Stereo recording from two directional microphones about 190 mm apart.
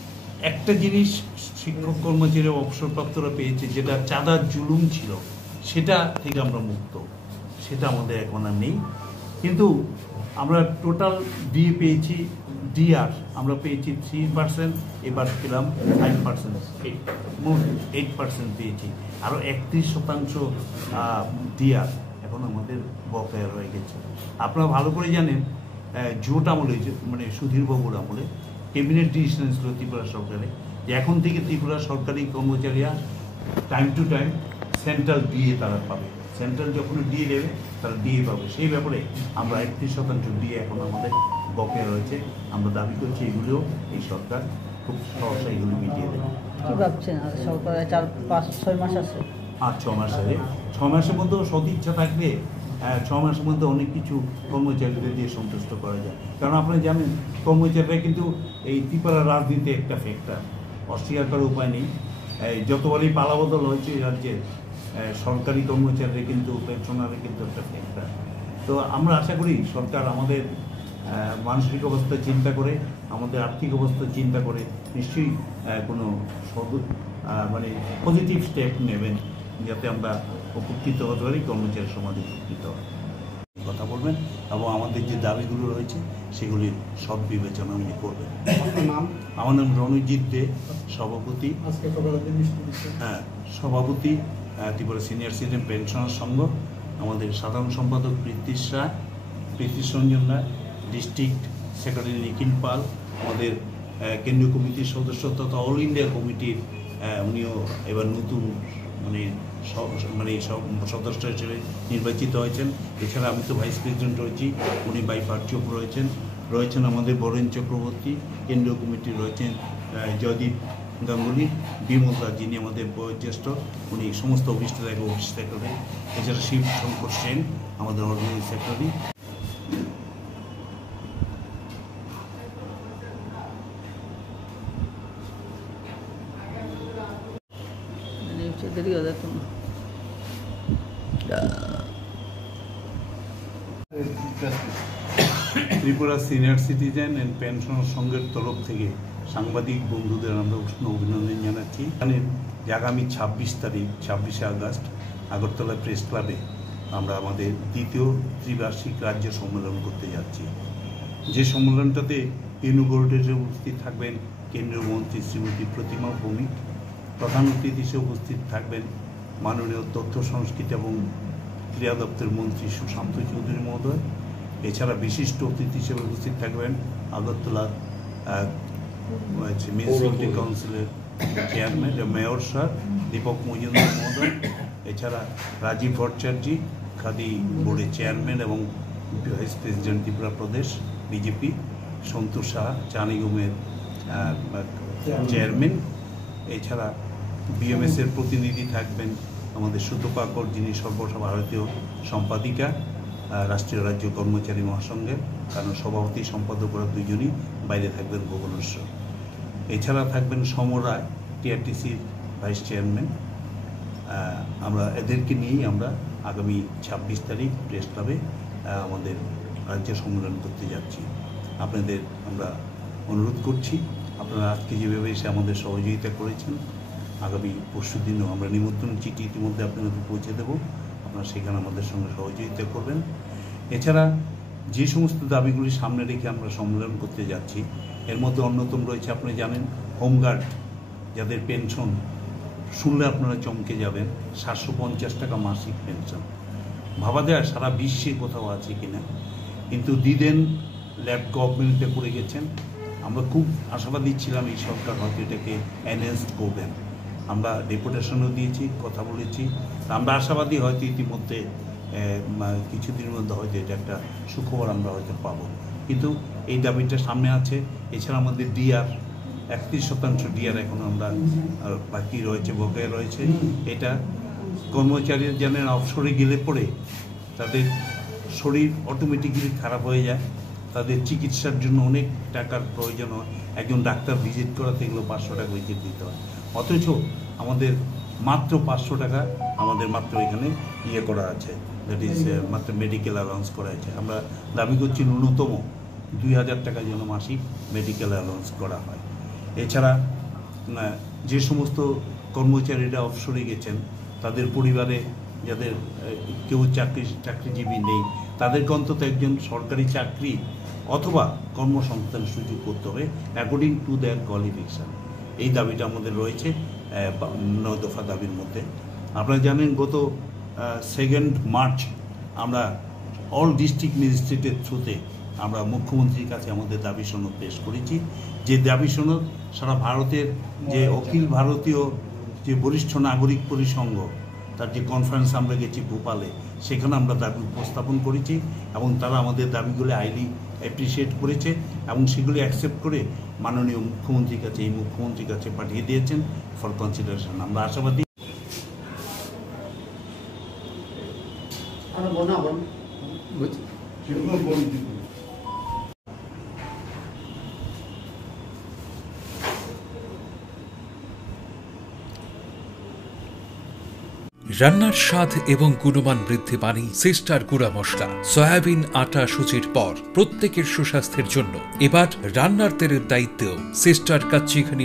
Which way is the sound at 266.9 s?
5° right (ahead or behind).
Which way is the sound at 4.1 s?
5° right (ahead or behind).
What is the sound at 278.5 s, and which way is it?
A man's voice, 10° right (ahead or behind).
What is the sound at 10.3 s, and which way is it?
A man's voice, 10° right (ahead or behind).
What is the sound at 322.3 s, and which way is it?
A man's voice, 5° right (ahead or behind).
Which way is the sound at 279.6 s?
5° right (ahead or behind).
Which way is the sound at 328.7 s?
10° right (ahead or behind).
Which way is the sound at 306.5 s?
10° right (ahead or behind).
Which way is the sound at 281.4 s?
Centre (ahead or behind).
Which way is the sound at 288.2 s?
5° right (ahead or behind).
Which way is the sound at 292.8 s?
5° right (ahead or behind).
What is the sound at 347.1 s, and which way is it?
Speech, 10° right (ahead or behind).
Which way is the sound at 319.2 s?
5° right (ahead or behind).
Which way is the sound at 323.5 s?
30° right (ahead or behind).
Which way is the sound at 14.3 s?
10° right (ahead or behind).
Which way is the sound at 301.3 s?
5° right (ahead or behind).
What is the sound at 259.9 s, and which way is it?
A man's voice, 5° right (ahead or behind).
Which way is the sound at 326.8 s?
10° right (ahead or behind).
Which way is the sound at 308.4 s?
5° right (ahead or behind).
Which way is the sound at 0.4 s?
10° right (ahead or behind).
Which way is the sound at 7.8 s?
5° right (ahead or behind).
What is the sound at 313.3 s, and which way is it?
A man's voice, 5° right (ahead or behind).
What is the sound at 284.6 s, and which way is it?
A man's voice, 10° right (ahead or behind).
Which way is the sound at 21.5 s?
5° right (ahead or behind).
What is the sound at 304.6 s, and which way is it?
A man's voice, 10° right (ahead or behind).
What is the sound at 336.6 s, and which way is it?
A man's voice, 5° right (ahead or behind).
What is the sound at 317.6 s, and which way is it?
A man's voice, 10° right (ahead or behind).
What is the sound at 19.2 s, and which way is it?
A man's voice, 5° right (ahead or behind).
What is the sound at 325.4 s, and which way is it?
A man's voice, 10° right (ahead or behind).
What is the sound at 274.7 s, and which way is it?
A man's voice, 10° right (ahead or behind).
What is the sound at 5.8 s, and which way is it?
Speech, 5° right (ahead or behind).